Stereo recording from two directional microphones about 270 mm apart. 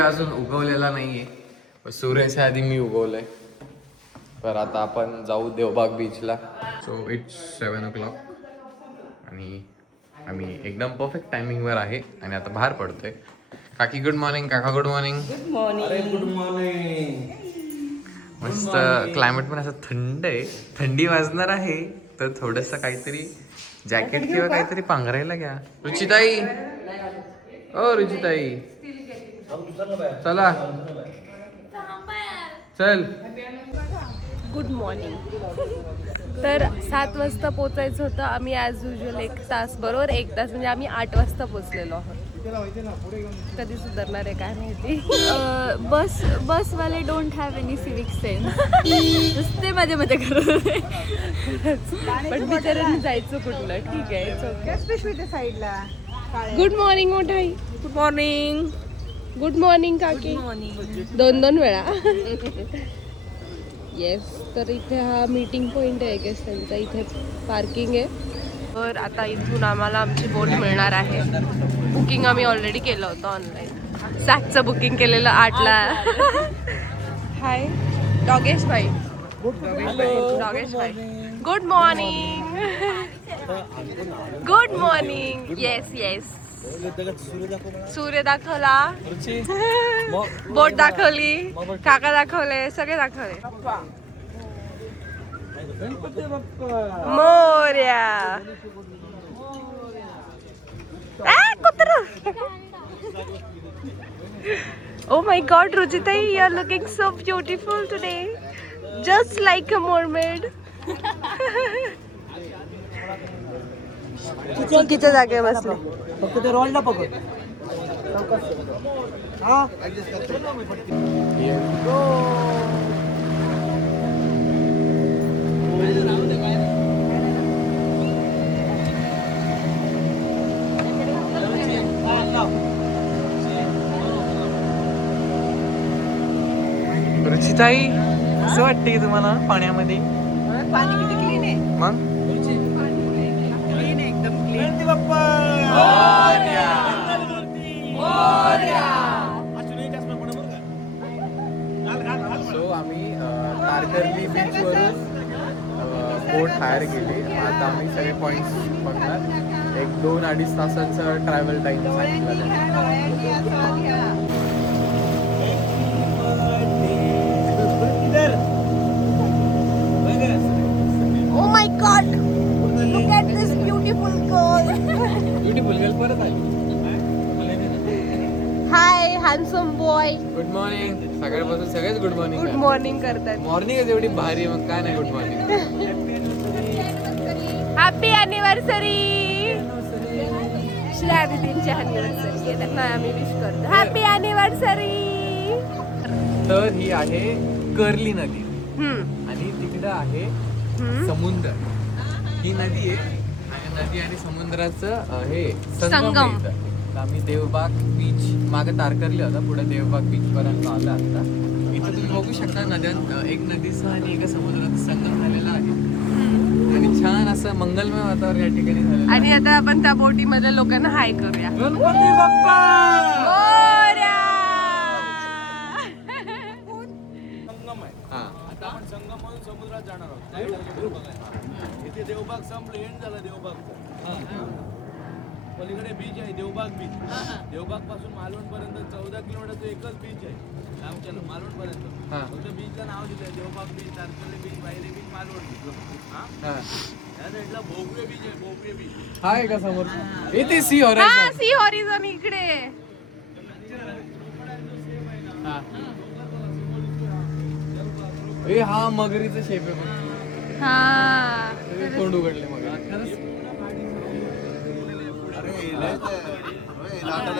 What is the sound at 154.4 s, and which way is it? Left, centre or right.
Music, left.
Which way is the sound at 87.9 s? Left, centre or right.
Centre.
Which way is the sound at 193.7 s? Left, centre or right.
Centre.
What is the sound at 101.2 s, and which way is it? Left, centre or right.
Speech, centre.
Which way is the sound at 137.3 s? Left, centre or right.
Centre.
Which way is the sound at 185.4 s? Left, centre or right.
Centre.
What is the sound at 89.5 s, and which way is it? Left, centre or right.
Speech, centre.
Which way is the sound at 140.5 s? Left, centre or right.
Left.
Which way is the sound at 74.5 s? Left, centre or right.
Centre.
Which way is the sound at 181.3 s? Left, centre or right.
Centre.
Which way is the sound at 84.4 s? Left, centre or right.
Centre.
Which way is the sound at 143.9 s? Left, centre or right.
Left.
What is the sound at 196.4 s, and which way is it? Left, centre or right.
Speech, centre.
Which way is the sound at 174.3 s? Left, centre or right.
Centre.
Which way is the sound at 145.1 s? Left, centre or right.
Centre.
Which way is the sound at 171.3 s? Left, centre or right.
Centre.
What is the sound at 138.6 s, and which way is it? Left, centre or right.
Speech, centre.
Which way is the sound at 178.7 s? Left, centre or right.
Centre.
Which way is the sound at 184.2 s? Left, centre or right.
Centre.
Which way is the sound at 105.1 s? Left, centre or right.
Centre.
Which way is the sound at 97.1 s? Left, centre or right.
Centre.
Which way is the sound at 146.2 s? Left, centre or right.
Centre.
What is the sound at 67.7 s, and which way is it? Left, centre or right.
Speech, centre.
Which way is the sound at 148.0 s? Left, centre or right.
Centre.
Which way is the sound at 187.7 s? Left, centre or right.
Centre.